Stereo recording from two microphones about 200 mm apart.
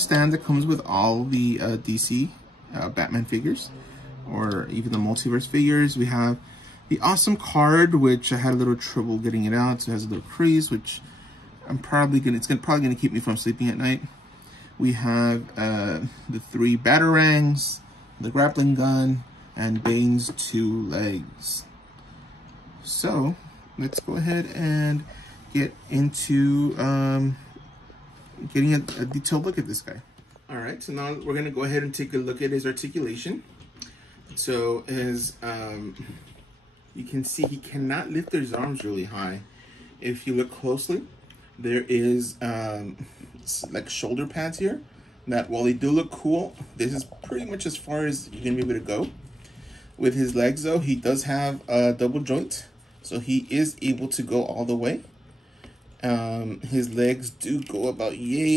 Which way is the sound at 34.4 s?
30° right (ahead or behind).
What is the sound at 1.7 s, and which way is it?
Speech, 55° right (ahead or behind).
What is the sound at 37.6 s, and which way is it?
Speech, 10° right (ahead or behind).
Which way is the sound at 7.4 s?
15° right (ahead or behind).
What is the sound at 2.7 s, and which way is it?
Speech, 20° right (ahead or behind).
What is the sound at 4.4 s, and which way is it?
Speech, 15° right (ahead or behind).